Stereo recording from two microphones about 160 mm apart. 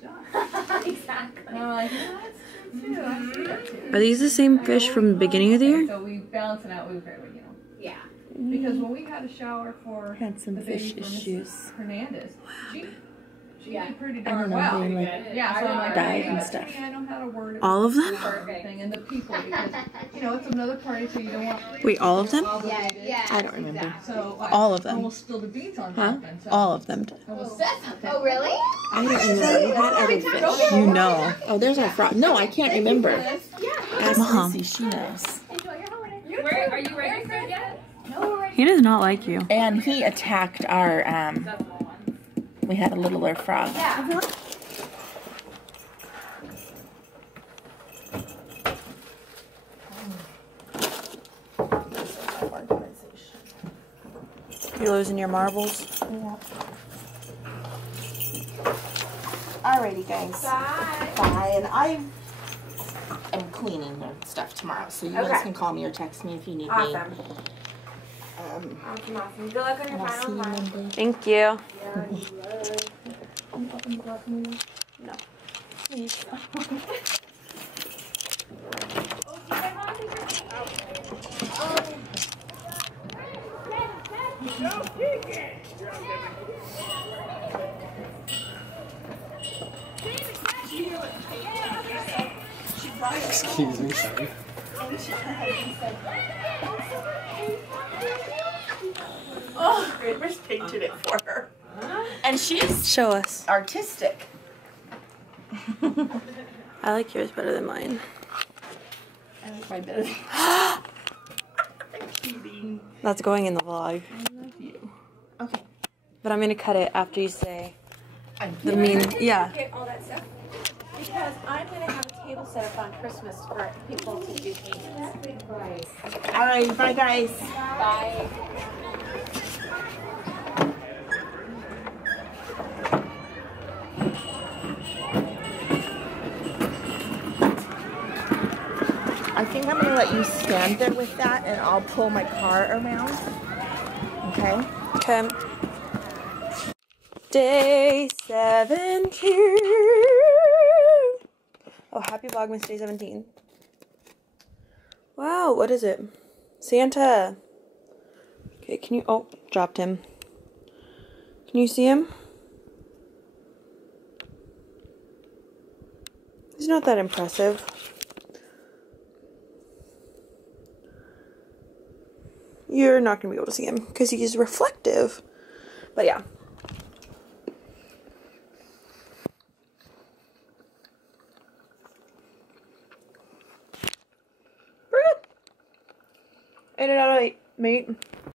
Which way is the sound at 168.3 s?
5° left (ahead or behind).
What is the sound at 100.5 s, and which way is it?
A woman's voice, centre (ahead or behind).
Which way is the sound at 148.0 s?
15° left (ahead or behind).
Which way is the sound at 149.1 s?
10° left (ahead or behind).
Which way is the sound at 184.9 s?
20° left (ahead or behind).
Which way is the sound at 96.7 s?
Centre (ahead or behind).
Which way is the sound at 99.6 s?
Centre (ahead or behind).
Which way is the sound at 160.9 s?
Centre (ahead or behind).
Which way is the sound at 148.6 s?
Centre (ahead or behind).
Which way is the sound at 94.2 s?
Centre (ahead or behind).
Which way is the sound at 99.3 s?
20° right (ahead or behind).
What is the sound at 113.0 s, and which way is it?
A woman's voice, centre (ahead or behind).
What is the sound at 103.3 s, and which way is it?
A woman's voice, centre (ahead or behind).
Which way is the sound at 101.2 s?
Centre (ahead or behind).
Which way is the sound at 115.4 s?
Centre (ahead or behind).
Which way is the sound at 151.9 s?
Centre (ahead or behind).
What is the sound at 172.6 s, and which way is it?
Speech, centre (ahead or behind).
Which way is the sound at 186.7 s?
20° left (ahead or behind).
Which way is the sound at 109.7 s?
Centre (ahead or behind).